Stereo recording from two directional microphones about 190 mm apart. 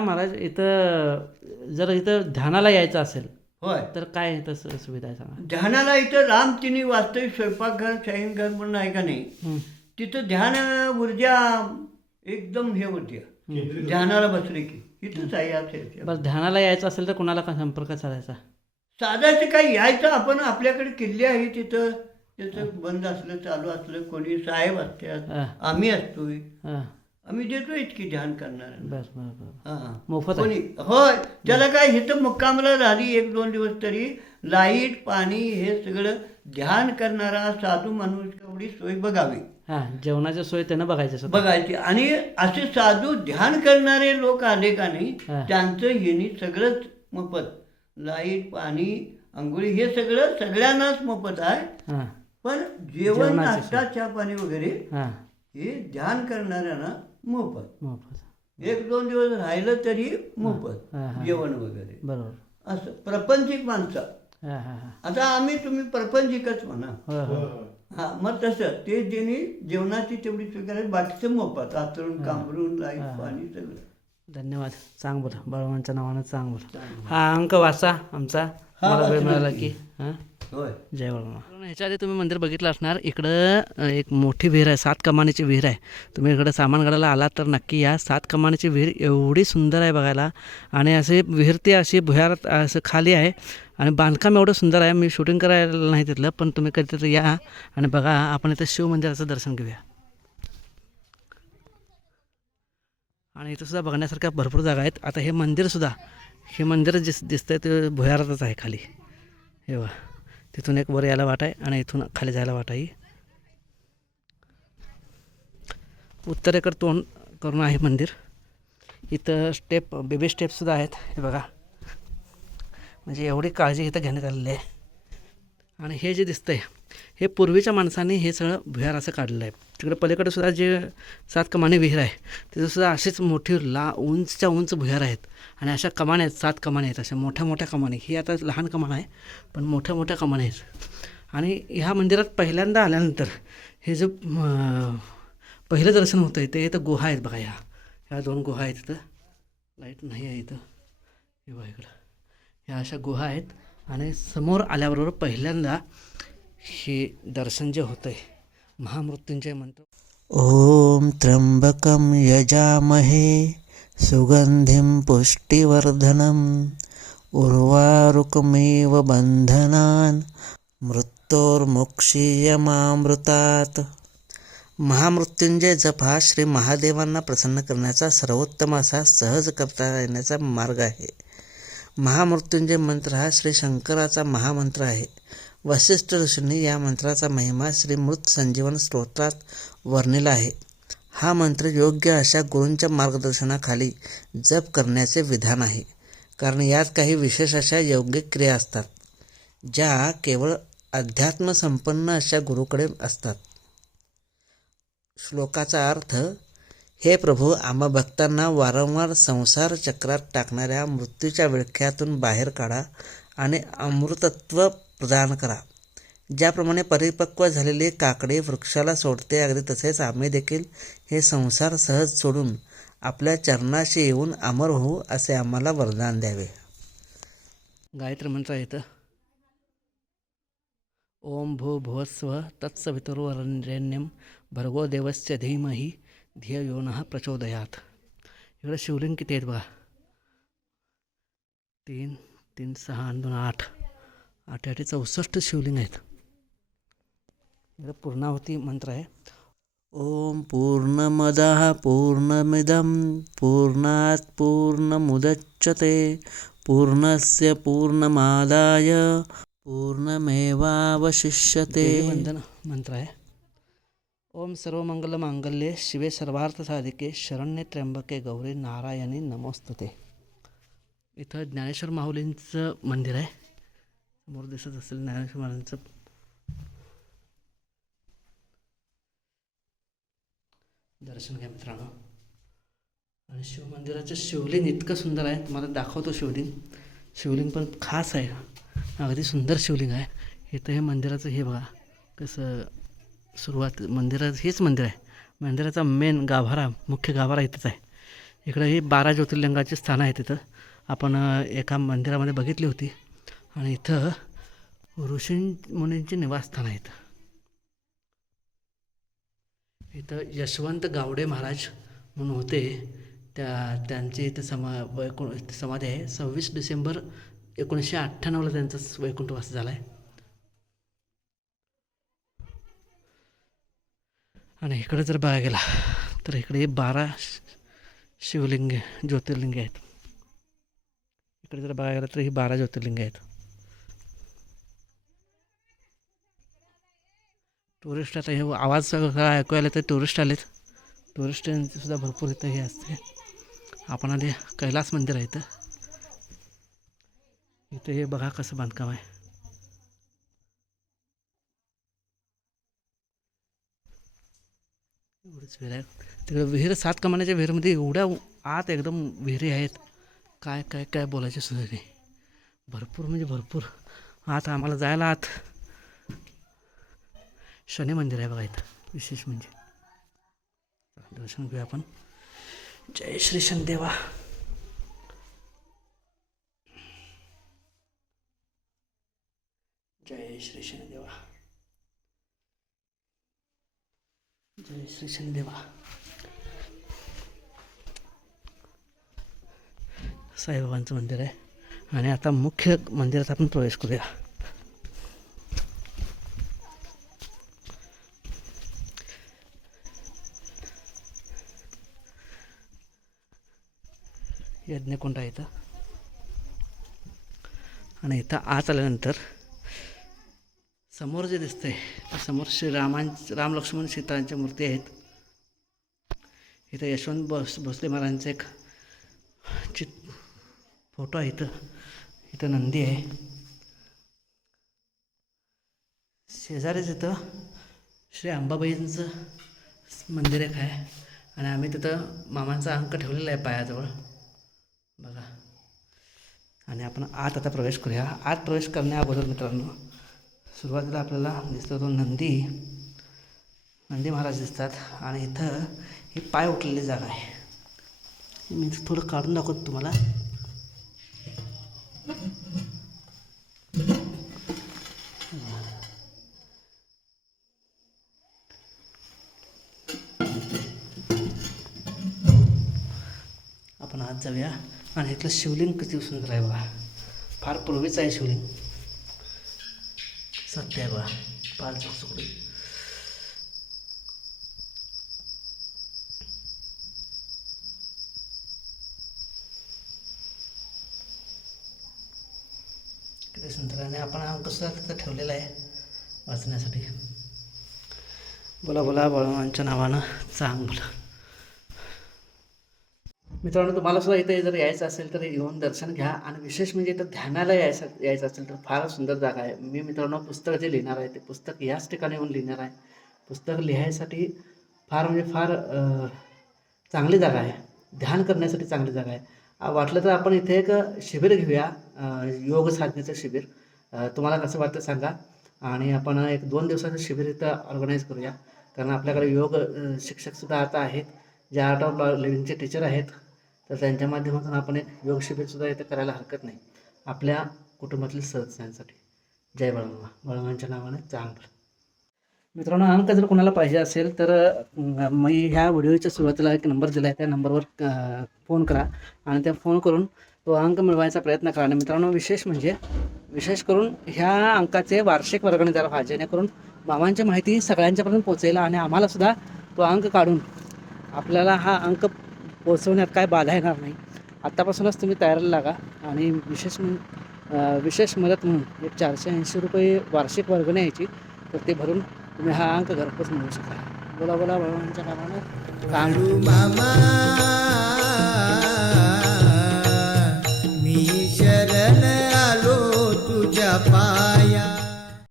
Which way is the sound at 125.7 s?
Centre (ahead or behind).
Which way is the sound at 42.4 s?
Centre (ahead or behind).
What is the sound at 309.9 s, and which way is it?
Speech, centre (ahead or behind).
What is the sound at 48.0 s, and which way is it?
Speech, centre (ahead or behind).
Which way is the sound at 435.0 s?
Centre (ahead or behind).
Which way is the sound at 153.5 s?
20° right (ahead or behind).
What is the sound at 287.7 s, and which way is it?
Speech, 20° right (ahead or behind).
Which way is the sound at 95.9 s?
10° left (ahead or behind).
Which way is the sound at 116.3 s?
5° left (ahead or behind).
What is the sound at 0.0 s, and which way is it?
A man's voice, 15° right (ahead or behind).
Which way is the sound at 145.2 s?
10° left (ahead or behind).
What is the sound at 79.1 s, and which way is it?
Speech, 5° left (ahead or behind).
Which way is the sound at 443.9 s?
Centre (ahead or behind).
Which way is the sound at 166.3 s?
25° right (ahead or behind).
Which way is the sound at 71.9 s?
Centre (ahead or behind).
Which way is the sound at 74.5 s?
5° right (ahead or behind).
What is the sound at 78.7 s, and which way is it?
A man's voice, 30° left (ahead or behind).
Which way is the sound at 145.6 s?
20° left (ahead or behind).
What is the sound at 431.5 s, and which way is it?
Speech, 5° left (ahead or behind).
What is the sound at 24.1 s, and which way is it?
Speech, 5° left (ahead or behind).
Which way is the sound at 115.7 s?
Centre (ahead or behind).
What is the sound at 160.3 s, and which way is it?
Speech, 40° right (ahead or behind).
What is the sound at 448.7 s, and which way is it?
A man's voice, 5° left (ahead or behind).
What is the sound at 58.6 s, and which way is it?
Speech, centre (ahead or behind).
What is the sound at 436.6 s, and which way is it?
Speech, 10° right (ahead or behind).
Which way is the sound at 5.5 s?
10° left (ahead or behind).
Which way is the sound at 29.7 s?
5° right (ahead or behind).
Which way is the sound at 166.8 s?
40° right (ahead or behind).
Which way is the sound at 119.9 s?
10° left (ahead or behind).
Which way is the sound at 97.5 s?
Centre (ahead or behind).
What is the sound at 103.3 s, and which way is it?
Speech, 5° left (ahead or behind).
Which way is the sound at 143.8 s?
Centre (ahead or behind).